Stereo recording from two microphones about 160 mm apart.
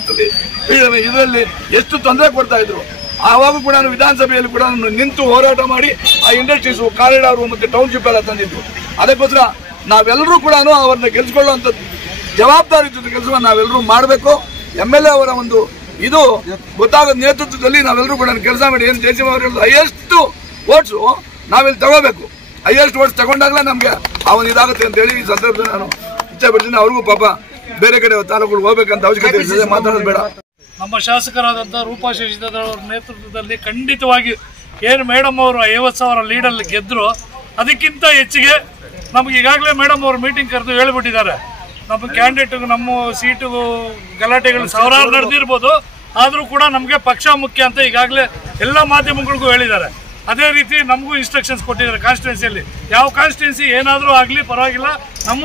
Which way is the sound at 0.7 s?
40° right (ahead or behind).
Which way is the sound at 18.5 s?
10° right (ahead or behind).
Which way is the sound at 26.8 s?
5° right (ahead or behind).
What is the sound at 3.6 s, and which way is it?
A man's voice, 45° right (ahead or behind).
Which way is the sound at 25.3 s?
20° right (ahead or behind).